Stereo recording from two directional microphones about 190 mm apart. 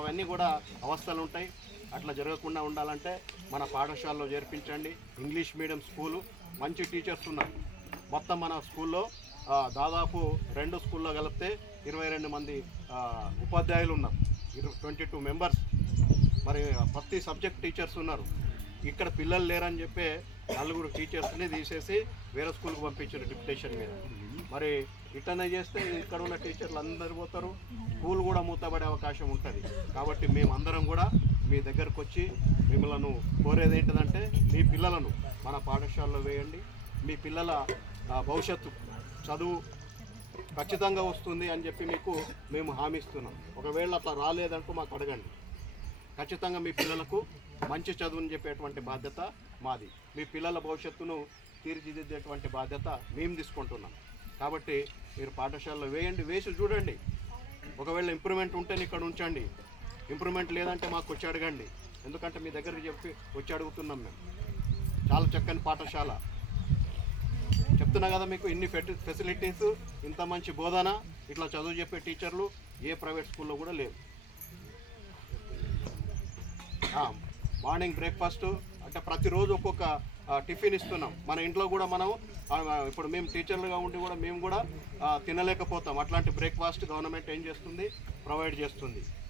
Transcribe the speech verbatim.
అవన్నీ కూడా అవస్థలు ఉంటాయి. అట్లా జరగకుండా ఉండాలంటే మన పాఠశాలలో చేర్పించండి. ఇంగ్లీష్ మీడియం స్కూలు, మంచి టీచర్స్ ఉన్నారు. మొత్తం మన స్కూల్లో దాదాపు రెండు స్కూల్లో కలిపితే ఇరవై రెండు మంది ఉపాధ్యాయులు ఉన్నారు, ట్వంటీ టూ మెంబర్స్. మరి ప్రతి సబ్జెక్ట్ టీచర్స్ ఉన్నారు. ఇక్కడ పిల్లలు లేరని చెప్పి నలుగురు టీచర్స్ని తీసేసి వేరే స్కూల్కి పంపించారు డిప్యుటేషన్ మీద. మరి ఇట్లనే చేస్తే ఇక్కడ ఉన్న టీచర్లు అందరు పోతారు, స్కూల్ కూడా మూతపడే అవకాశం ఉంటుంది. కాబట్టి మేమందరం కూడా మీ దగ్గరకు వచ్చి మిమ్మల్ని కోరేది ఏంటిదంటే మీ పిల్లలను మన పాఠశాలలో వేయండి. మీ పిల్లల భవిష్యత్తు చదువు ఖచ్చితంగా వస్తుంది అని చెప్పి మీకు మేము హామీ ఇస్తున్నాం. ఒకవేళ అట్లా రాలేదంటూ మాకు అడగండి. ఖచ్చితంగా మీ పిల్లలకు మంచి చదువుని చెప్పేటువంటి బాధ్యత మాది. మీ పిల్లల భవిష్యత్తును తీర్చిదిద్దేటువంటి బాధ్యత మేము తీసుకుంటున్నాం. కాబట్టి మీరు పాఠశాలలో వేయండి, వేసి చూడండి. ఒకవేళ ఇంప్రూవ్మెంట్ ఉంటేనే ఇక్కడ ఉంచండి, ఇంప్రూవ్మెంట్ లేదంటే మాకు వచ్చి అడగండి. ఎందుకంటే మీ దగ్గరికి చెప్పి వచ్చి అడుగుతున్నాం మేము. చాలా చక్కని పాఠశాల చెప్తున్నా కదా మీకు. ఇన్ని ఫెసిలిటీస్, ఇంత మంచి బోధన, ఇట్లా చదువు చెప్పే టీచర్లు ఏ ప్రైవేట్ స్కూల్లో కూడా లేవు. మార్నింగ్ బ్రేక్ఫాస్ట్ అంటే ప్రతిరోజు ఒక్కొక్క టిఫిన్ ఇస్తున్నాం. మన ఇంట్లో కూడా మనం ఇప్పుడు మేము టీచర్లుగా ఉండి కూడా మేము కూడా తినలేకపోతాం. అట్లాంటి బ్రేక్ఫాస్ట్ గవర్నమెంట్ ఏం చేస్తుంది, ప్రొవైడ్ చేస్తుంది.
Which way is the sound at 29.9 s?
5° right (ahead or behind).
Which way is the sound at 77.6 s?
Centre (ahead or behind).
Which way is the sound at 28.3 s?
10° left (ahead or behind).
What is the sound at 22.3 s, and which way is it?
Speech, 5° right (ahead or behind).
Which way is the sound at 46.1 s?
10° right (ahead or behind).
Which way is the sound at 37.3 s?
5° right (ahead or behind).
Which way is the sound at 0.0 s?
10° right (ahead or behind).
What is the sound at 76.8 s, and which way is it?
Music, 15° right (ahead or behind).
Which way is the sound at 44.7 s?
25° right (ahead or behind).